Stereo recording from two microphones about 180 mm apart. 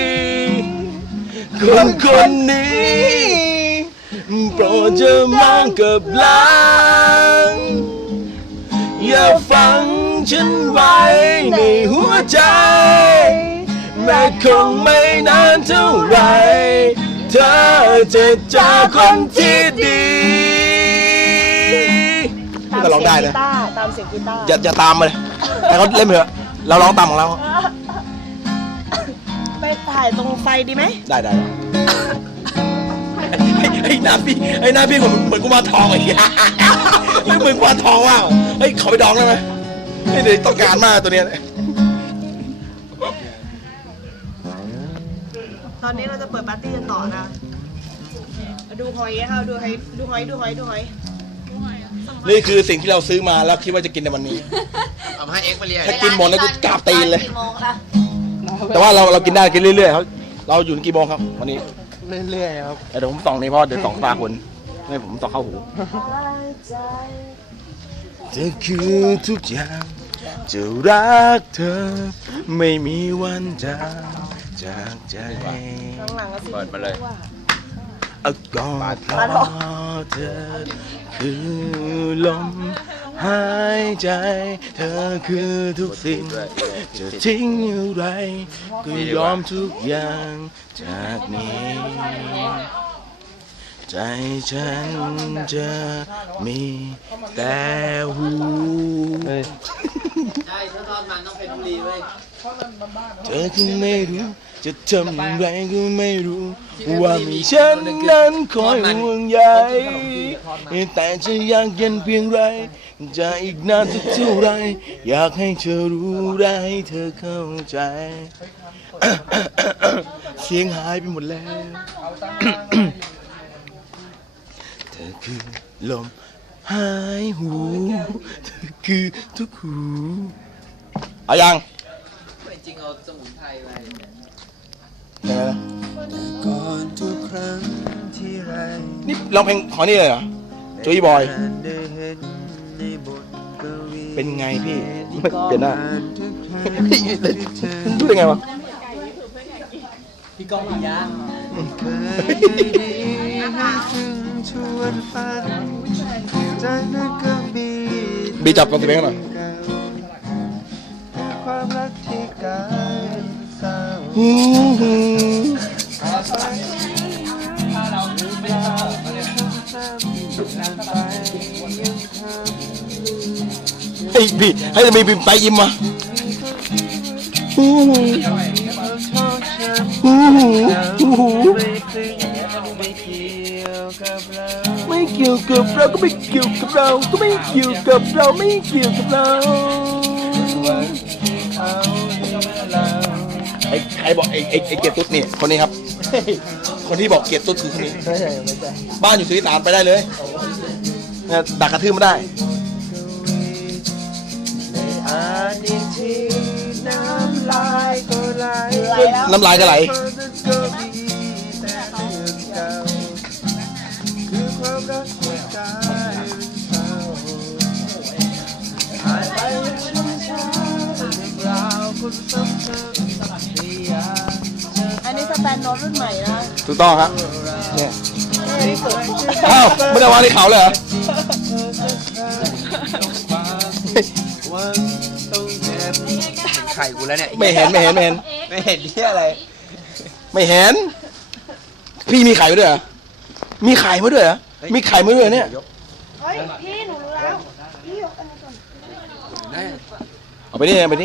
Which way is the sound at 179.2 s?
40° right (ahead or behind).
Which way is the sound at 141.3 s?
15° left (ahead or behind).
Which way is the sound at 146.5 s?
45° left (ahead or behind).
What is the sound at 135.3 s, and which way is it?
Speech, 15° right (ahead or behind).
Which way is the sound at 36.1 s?
55° right (ahead or behind).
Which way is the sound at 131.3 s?
30° right (ahead or behind).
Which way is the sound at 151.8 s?
10° left (ahead or behind).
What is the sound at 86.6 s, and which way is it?
Speech, 35° right (ahead or behind).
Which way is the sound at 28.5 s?
10° left (ahead or behind).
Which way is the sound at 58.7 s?
30° right (ahead or behind).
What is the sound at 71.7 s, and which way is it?
Speech, centre (ahead or behind).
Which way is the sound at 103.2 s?
35° right (ahead or behind).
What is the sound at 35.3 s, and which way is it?
Speech, 50° right (ahead or behind).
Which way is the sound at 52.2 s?
40° right (ahead or behind).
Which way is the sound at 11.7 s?
50° right (ahead or behind).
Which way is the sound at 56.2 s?
30° right (ahead or behind).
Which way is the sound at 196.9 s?
45° right (ahead or behind).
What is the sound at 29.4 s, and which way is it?
Music, 25° right (ahead or behind).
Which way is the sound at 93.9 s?
20° right (ahead or behind).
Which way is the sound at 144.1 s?
40° right (ahead or behind).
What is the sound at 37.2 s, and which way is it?
Speech, 55° right (ahead or behind).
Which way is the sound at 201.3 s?
15° right (ahead or behind).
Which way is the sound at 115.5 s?
20° right (ahead or behind).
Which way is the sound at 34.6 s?
55° right (ahead or behind).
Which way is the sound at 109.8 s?
35° right (ahead or behind).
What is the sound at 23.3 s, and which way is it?
A man's voice, 10° right (ahead or behind).